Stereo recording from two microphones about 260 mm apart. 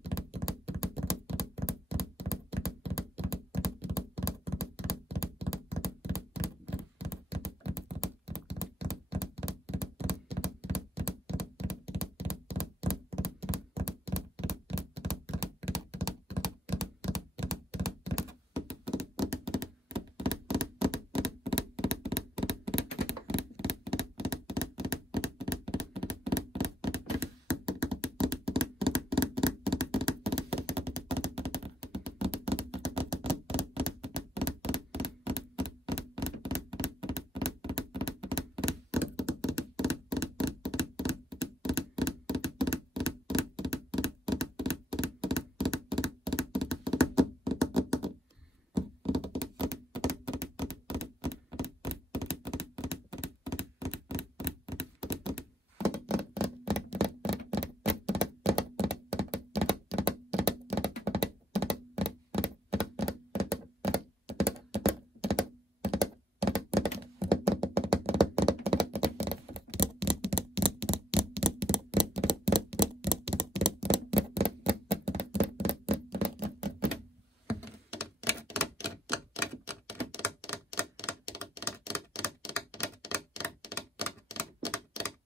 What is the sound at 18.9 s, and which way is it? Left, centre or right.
Thunk, centre.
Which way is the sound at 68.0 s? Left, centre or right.
Right.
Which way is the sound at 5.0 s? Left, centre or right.
Right.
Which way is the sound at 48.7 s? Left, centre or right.
Centre.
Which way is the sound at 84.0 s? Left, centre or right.
Centre.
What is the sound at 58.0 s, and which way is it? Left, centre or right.
Thunk, right.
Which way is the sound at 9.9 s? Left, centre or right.
Right.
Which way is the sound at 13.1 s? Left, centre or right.
Right.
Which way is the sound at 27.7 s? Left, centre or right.
Centre.